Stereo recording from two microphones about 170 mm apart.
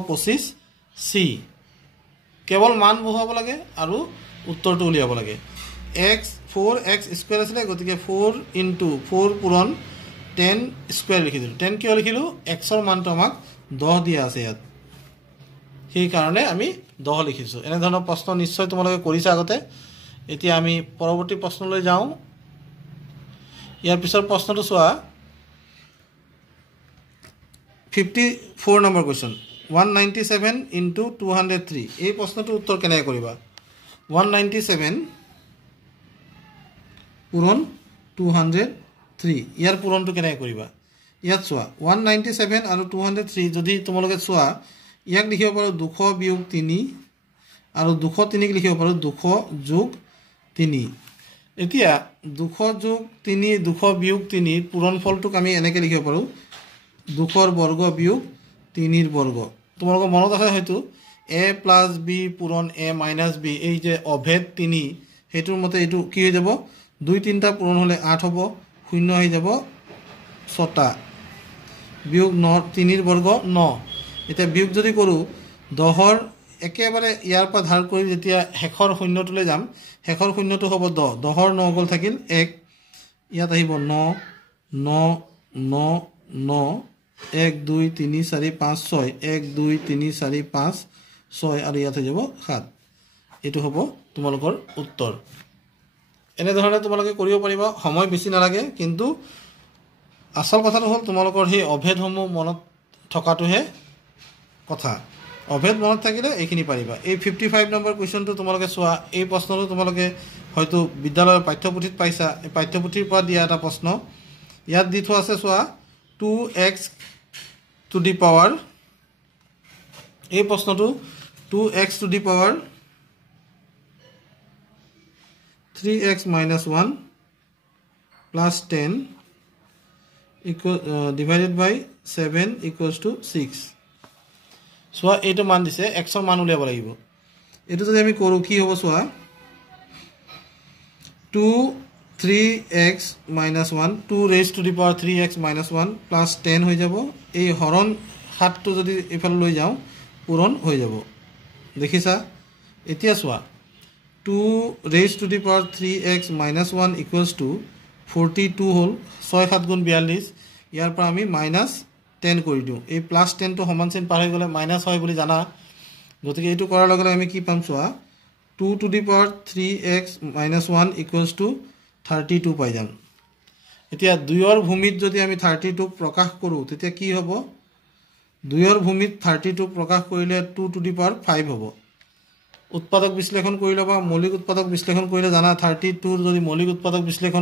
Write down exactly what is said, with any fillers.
পঁচিছ চি কেৱল মান বহুৱাব লাগে আৰু উত্তৰটো উলিয়াব লাগে x four x স্কয়াৰ আছিল গতিকে four into four পূৰণ ten স্কয়াৰ লিখি দিলো ten কিয় লিখিলো x ৰ মানটো আমাক দহ দিয়া আছে ইয়াত সেই কাৰণে আমি দহ লিখিছো এনে ধৰণৰ প্ৰশ্ন নিশ্চয় তোমালোকে কৰিছা আগতে এতিয়া আমি পৰৱৰ্তী প্ৰশ্নলৈ যাওঁ ইয়াৰ পিছৰ প্ৰশ্নটো চোৱা fifty-four number question one ninety-seven into two hundred three এই প্ৰশ্নটোৰ উত্তৰ কেনেকৈ কৰিবা one ninety-seven পূৰণ two hundred three ইয়াৰ পূৰণটো কেনেকৈ কৰিবা ইয়াত চোৱা one ninety-seven আৰু two hundred three যদি তোমালোকে চোৱা ইয়াক লিখিব পাৰো two hundred বিয়োগ তিনি আৰু two hundred three ক লিখিব পাৰো two hundred যোগ তিনি এতিয়া two hundred যোগ তিনি two hundred বিয়োগ তিনি পূৰণ ফলটোক আমি এনেকৈ লিখিব পাৰো two hundred ৰ বৰ্গ বিয়োগ তিনি ৰ বৰ্গ তোমালোকৰ মনত আছে হয়তো a plus b পূৰণ a minus b এই যে অভেদ তিনি হেতুৰ মতে এটো কি হৈ যাব দুই তিনটা পূৰণ হলে আঠ হ'ব শূন্য হৈ যাব ছটা বিয়োগ ন তিনি ৰ বৰ্গ ন এটা বিয়োগ যদি কৰো দহ ৰ একেবাৰে ইয়াৰ পৰা ধাৰ কৰি যেতিয়া হেখৰ শূন্যটোলৈ যাম হেখৰ শূন্যটো হ'ব দহ দহ ৰ ন গল থাকিল এক ইয়াত আহিব ন ন ন ন এক দুই তিনি চাৰি পাঁচ ছয় এক দুই তিনি চাৰি পাঁচ ছয় আৰু ইয়াত হৈ যাব সাত এটো হ'ব তোমালোকৰ উত্তৰ এনে ধৰণে তোমালোকে কৰিব পাৰিবা সময় বেছি নালাগে কিন্তু আসল কথাটো হ'ল তোমালোকৰ হে অভেদসমূহ মনত থকাটোহে কথা অভেদ মনত থাকিলে এইখিনি পাৰিবা এই fifty-five নম্বৰ কোৱেশ্চনটো তোমালোকে চোৱা এই প্ৰশ্নটো তোমালোকে হয়তো বিদ্যালয়ৰ পাঠ্যপুথিত পাইছা এই পাঠ্যপুথিৰ পৰা দিয়া এটা প্ৰশ্ন ইয়াত দি থোৱা আছে চোৱা two x to the power এই প্ৰশ্নটো two x to the power three x minus one plus ten equal uh, divided by seven equals to six so এইটো মান দিছে x ৰ মান উলিয়াব লাগিব এটো যদি আমি কৰো কি হ'ব সোয়া two three x minus one two raised to the power three x minus one plus ten হৈ যাব এই হৰণ সাত টো যদি ইফাল লৈ যাও পূৰণ হৈ যাব দেখিছা এতিয়া সোয়া two raised to the power three x minus one equals to forty-two হল six seven গুণ forty-two ইয়াৰ পৰা আমি minus ten কৰি দিও এই plus ten টো সমান চিন পাৰ হৈ গলে minus হয় বুলি জানা গতিকে এটো কৰাৰ লগে লগে আমি কি পাম সোয়া two to the power three x minus one equals to thirty-two পাই যাম এতিয়া দুইৰ ভূমিত যদি আমি thirty-two প্ৰকাশ কৰো তেতিয়া কি হ'ব দুইৰ ভূমিত thirty-two প্ৰকাশ কৰিলে two to the power five হ'ব উৎপাদক বিশ্লেষণ কৰি লবা মৌলিক উৎপাদক বিশ্লেষণ কৰিলে জানা thirty-two যদি মৌলিক উৎপাদক বিশ্লেষণ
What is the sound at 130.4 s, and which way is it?
Speech, 60° left (ahead or behind).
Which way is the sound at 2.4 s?
45° left (ahead or behind).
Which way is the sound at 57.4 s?
80° left.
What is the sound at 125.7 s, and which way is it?
Speech, 60° left (ahead or behind).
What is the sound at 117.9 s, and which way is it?
A man's voice, 50° left (ahead or behind).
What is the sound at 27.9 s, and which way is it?
A man's voice, 65° left (ahead or behind).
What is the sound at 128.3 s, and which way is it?
Speech, 60° left (ahead or behind).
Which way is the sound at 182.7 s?
50° left (ahead or behind).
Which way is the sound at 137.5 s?
75° left (ahead or behind).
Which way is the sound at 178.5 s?
70° left (ahead or behind).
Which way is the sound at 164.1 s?
50° left (ahead or behind).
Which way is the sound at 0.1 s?
50° left (ahead or behind).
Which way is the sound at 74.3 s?
65° left (ahead or behind).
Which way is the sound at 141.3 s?
80° left.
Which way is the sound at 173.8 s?
50° left (ahead or behind).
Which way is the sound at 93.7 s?
55° left (ahead or behind).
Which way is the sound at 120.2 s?
40° left (ahead or behind).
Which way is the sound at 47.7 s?
75° left (ahead or behind).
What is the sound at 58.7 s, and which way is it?
Mantra, 70° left (ahead or behind).